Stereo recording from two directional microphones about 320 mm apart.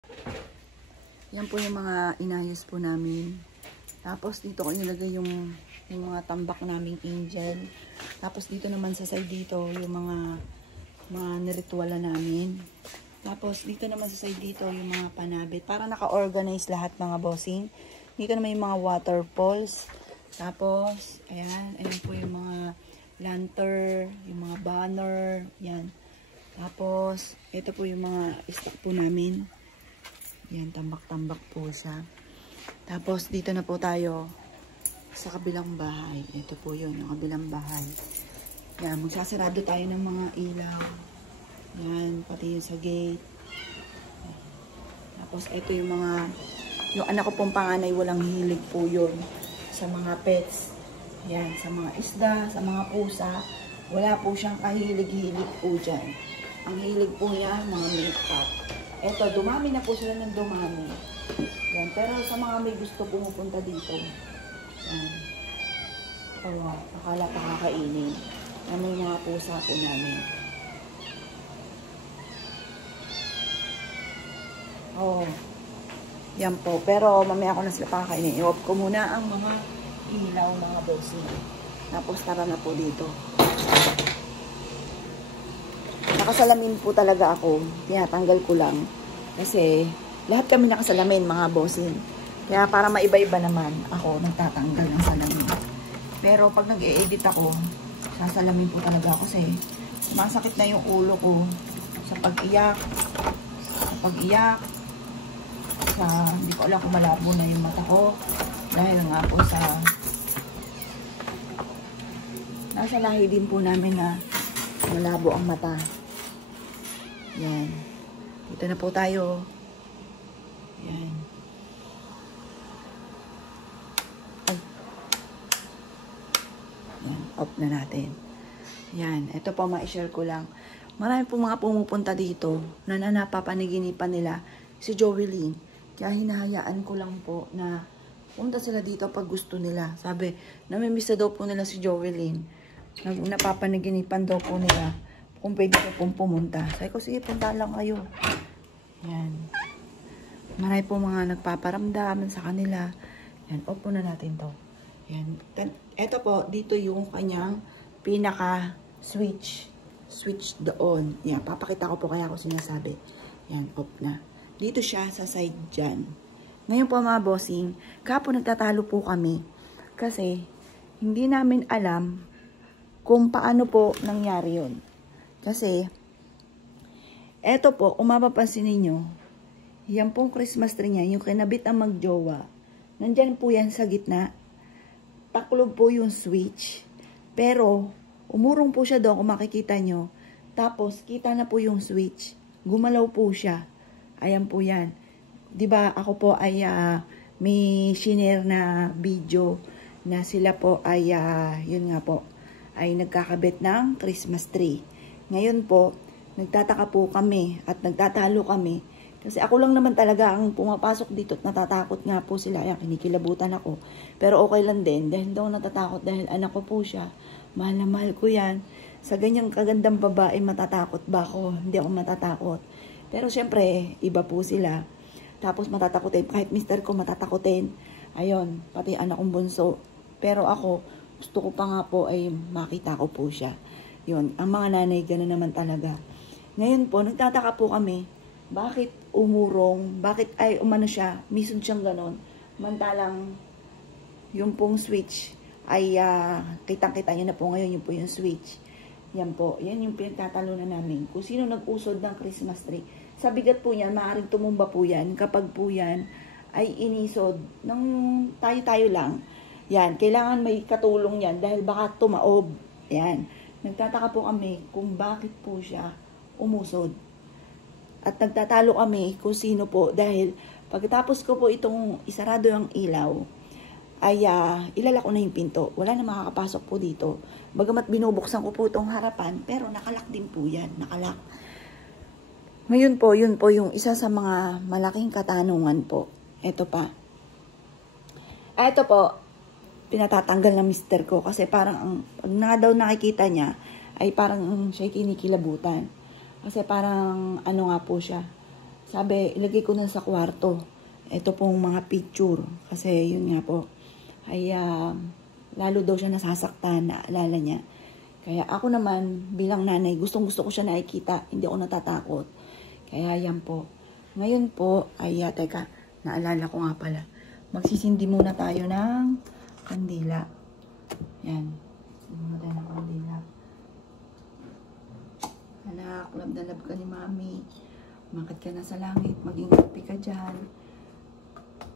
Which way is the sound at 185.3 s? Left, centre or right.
Left.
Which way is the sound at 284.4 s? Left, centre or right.
Centre.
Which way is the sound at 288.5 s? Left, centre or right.
Centre.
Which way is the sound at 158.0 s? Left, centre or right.
Centre.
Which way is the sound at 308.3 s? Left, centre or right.
Centre.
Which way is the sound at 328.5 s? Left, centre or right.
Centre.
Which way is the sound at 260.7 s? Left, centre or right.
Centre.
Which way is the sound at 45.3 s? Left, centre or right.
Centre.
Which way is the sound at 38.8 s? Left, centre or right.
Centre.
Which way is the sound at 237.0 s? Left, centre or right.
Left.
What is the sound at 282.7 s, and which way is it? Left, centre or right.
A woman's voice, centre.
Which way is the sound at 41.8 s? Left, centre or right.
Right.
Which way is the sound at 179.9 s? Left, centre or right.
Left.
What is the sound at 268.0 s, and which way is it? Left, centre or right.
A woman's voice, left.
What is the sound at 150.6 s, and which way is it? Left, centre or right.
Speech, centre.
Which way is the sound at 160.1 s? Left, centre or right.
Centre.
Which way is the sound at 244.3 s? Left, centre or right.
Left.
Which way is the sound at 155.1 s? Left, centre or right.
Right.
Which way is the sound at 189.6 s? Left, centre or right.
Left.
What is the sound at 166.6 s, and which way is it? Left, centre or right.
A woman's voice, centre.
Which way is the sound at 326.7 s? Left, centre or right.
Centre.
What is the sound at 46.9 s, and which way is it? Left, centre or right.
Speech, centre.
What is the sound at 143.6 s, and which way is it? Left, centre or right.
Speech, centre.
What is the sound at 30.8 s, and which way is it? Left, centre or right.
Speech, centre.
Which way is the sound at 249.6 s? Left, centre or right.
Left.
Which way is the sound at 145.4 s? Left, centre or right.
Centre.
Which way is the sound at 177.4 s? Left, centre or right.
Left.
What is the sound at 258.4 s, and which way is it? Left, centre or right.
A woman's voice, left.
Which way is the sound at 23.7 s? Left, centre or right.
Right.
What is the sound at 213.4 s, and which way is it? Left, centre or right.
Speech, centre.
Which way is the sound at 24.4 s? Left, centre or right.
Right.